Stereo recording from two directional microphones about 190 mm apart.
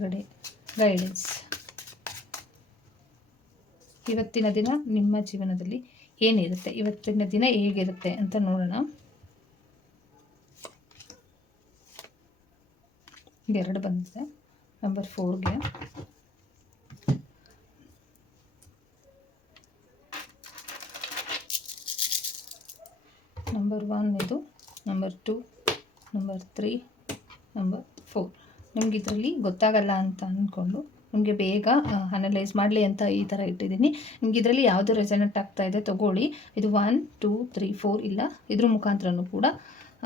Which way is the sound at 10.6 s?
15° left (ahead or behind).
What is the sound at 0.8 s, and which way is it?
Speech, 35° left (ahead or behind).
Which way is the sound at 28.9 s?
35° left (ahead or behind).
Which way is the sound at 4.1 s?
35° left (ahead or behind).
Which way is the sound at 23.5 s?
30° left (ahead or behind).